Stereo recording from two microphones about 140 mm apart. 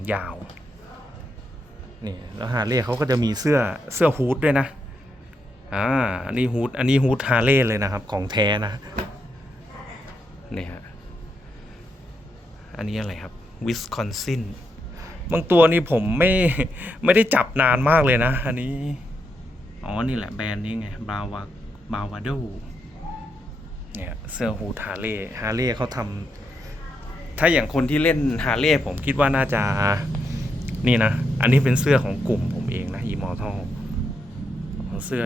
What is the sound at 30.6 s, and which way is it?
Speech, 10° right (ahead or behind).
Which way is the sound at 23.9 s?
10° right (ahead or behind).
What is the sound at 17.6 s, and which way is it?
Speech, 15° right (ahead or behind).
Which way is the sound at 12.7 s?
Centre (ahead or behind).